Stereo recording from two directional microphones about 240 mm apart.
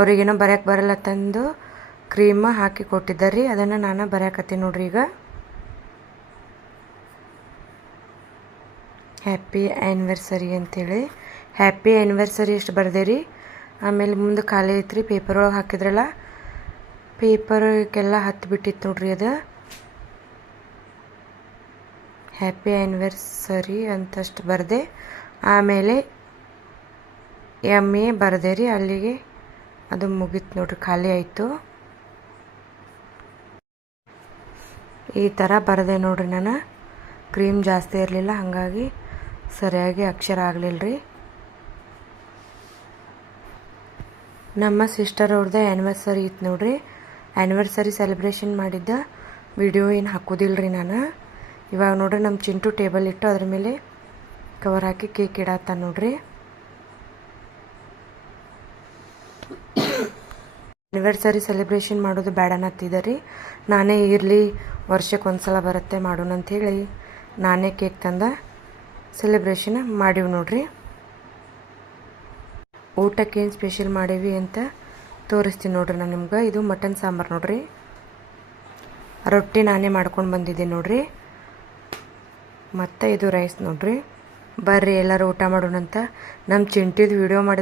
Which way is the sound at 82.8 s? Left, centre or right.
Centre.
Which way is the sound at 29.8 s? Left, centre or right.
Centre.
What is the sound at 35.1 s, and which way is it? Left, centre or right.
A woman's voice, centre.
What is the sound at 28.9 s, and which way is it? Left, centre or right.
Speech, right.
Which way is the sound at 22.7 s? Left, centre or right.
Centre.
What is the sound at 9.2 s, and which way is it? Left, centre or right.
A woman's voice, centre.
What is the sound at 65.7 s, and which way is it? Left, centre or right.
A woman's voice, centre.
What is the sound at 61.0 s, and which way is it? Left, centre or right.
A woman's voice, centre.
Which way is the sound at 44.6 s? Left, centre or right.
Centre.